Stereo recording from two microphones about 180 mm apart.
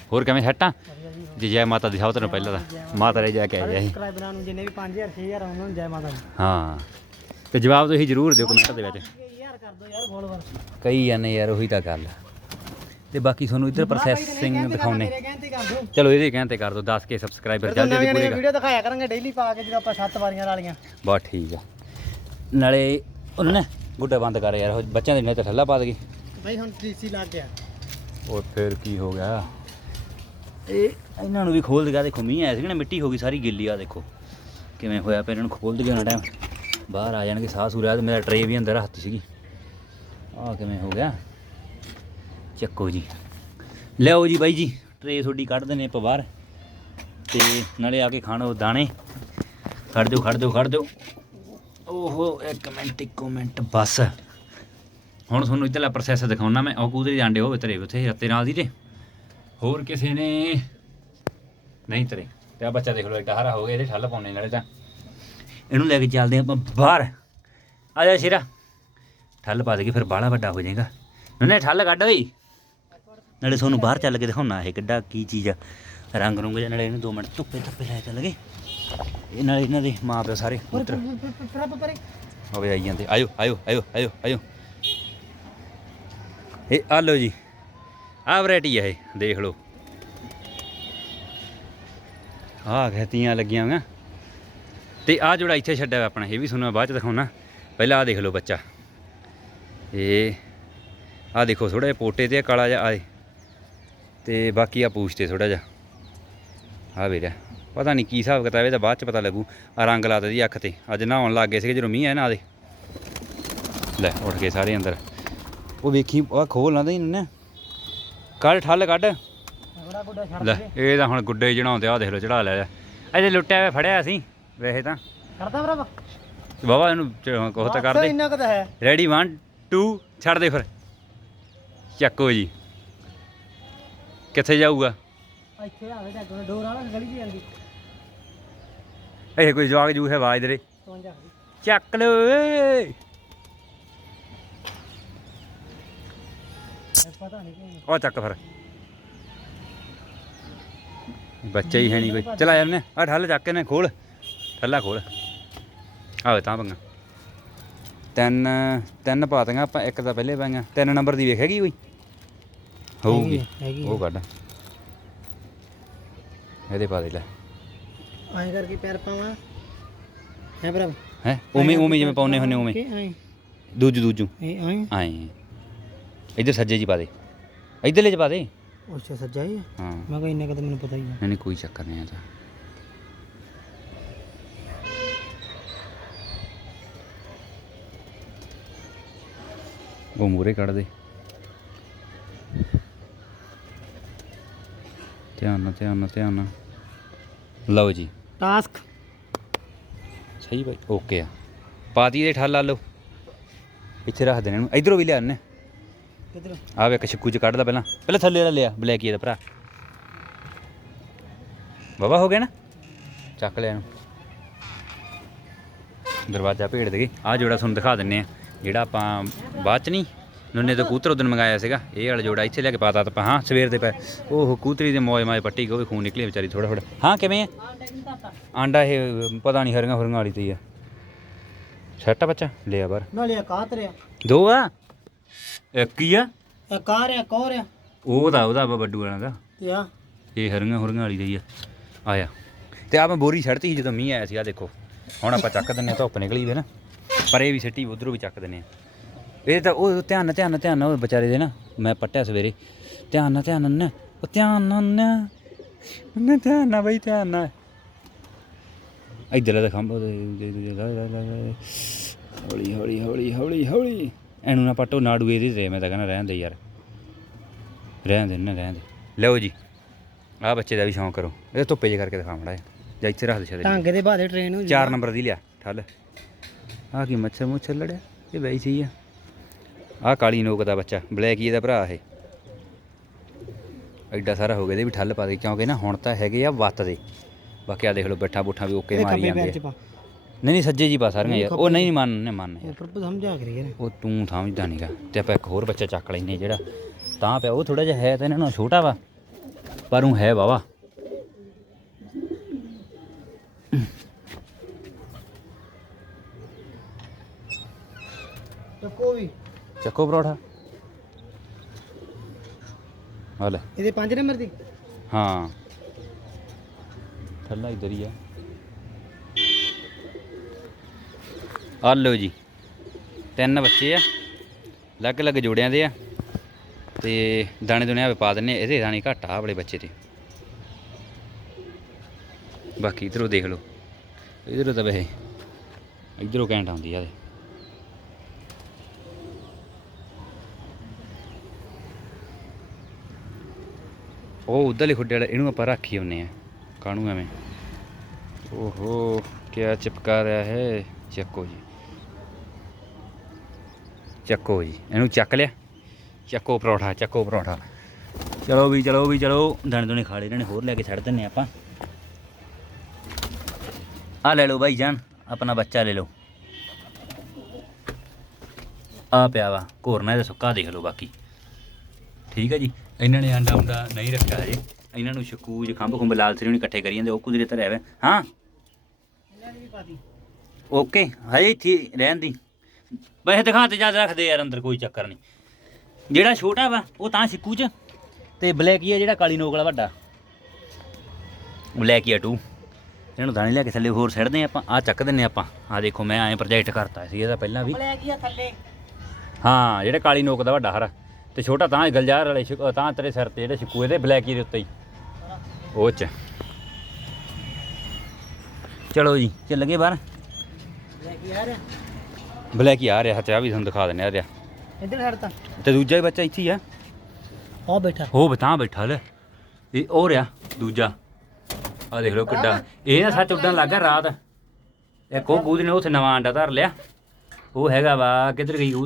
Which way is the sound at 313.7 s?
70° right (ahead or behind).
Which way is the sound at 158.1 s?
15° left (ahead or behind).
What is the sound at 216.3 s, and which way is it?
Speech, 10° left (ahead or behind).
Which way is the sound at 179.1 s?
20° right (ahead or behind).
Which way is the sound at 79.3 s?
30° left (ahead or behind).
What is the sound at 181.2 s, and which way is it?
Speech, 20° left (ahead or behind).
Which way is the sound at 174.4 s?
50° right (ahead or behind).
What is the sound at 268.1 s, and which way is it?
A man's voice, 40° left (ahead or behind).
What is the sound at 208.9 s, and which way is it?
Speech, 5° left (ahead or behind).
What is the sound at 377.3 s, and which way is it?
Speech, 10° left (ahead or behind).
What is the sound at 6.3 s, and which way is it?
Speech, 10° right (ahead or behind).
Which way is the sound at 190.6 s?
65° left (ahead or behind).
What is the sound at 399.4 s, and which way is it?
Speech, 10° right (ahead or behind).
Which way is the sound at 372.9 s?
25° left (ahead or behind).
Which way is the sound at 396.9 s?
10° right (ahead or behind).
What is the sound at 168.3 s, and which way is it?
Speech, 65° right (ahead or behind).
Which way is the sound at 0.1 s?
Centre (ahead or behind).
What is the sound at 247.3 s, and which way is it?
Speech, 5° left (ahead or behind).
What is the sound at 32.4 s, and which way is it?
Speech, 5° right (ahead or behind).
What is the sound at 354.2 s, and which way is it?
Speech, 15° left (ahead or behind).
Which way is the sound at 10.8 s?
10° right (ahead or behind).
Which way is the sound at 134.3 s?
5° left (ahead or behind).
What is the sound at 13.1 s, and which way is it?
Speech, 15° right (ahead or behind).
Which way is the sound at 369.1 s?
15° left (ahead or behind).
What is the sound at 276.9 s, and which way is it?
Speech, 15° left (ahead or behind).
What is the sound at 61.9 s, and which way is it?
A man's voice, 10° right (ahead or behind).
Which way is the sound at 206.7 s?
10° left (ahead or behind).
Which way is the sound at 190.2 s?
60° left (ahead or behind).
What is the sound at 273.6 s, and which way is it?
Speech, 55° right (ahead or behind).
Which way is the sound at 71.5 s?
20° left (ahead or behind).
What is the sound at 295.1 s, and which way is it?
Speech, 10° right (ahead or behind).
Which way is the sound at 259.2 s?
40° left (ahead or behind).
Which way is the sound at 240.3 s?
Centre (ahead or behind).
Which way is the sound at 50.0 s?
5° left (ahead or behind).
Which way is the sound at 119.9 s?
Centre (ahead or behind).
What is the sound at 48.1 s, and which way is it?
Speech, 10° right (ahead or behind).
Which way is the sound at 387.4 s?
30° left (ahead or behind).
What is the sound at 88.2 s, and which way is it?
A man's voice, 5° left (ahead or behind).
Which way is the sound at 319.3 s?
35° right (ahead or behind).